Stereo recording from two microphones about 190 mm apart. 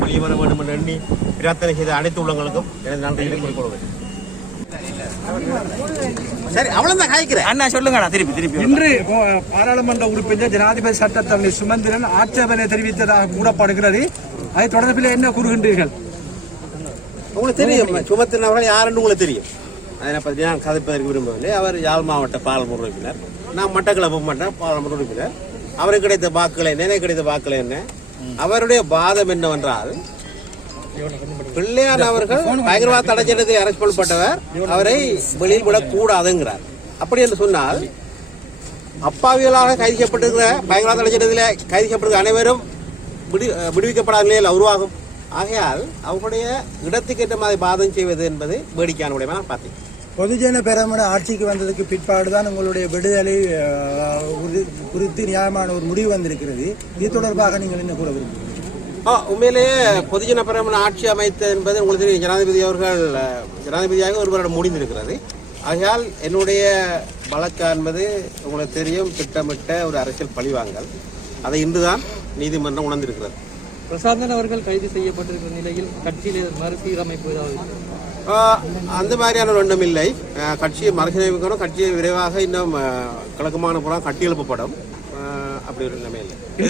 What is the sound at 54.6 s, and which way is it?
Speech, 10° left (ahead or behind).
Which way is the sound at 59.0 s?
5° left (ahead or behind).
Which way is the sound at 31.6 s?
5° left (ahead or behind).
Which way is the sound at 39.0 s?
5° left (ahead or behind).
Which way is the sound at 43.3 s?
5° left (ahead or behind).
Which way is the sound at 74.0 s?
50° right (ahead or behind).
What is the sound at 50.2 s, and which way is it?
Speech, 20° left (ahead or behind).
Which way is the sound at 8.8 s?
55° left (ahead or behind).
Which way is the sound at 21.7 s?
10° left (ahead or behind).